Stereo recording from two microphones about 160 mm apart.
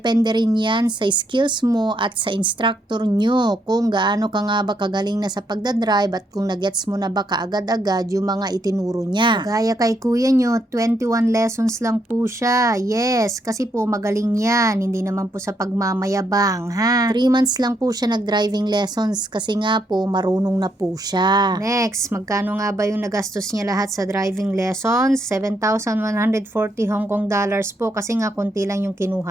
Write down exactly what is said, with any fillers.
Depende rin yan sa skills mo at sa instructor nyo kung gaano ka nga ba kagaling na sa pagdadrive at kung nagets mo na ba kaagad-agad yung mga itinuro niya. Gaya kay kuya nyo, twenty-one lessons lang po siya. Yes, kasi po magaling yan. Hindi naman po sa pagmamayabang, ha? three months lang po siya nag-driving lessons kasi nga po marunong na po siya. Next, magkano nga ba yung nagastos niya lahat sa driving lessons? seven thousand one hundred forty Hong Kong dollars po kasi nga konti lang yung kinuha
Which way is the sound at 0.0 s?
25° right (ahead or behind).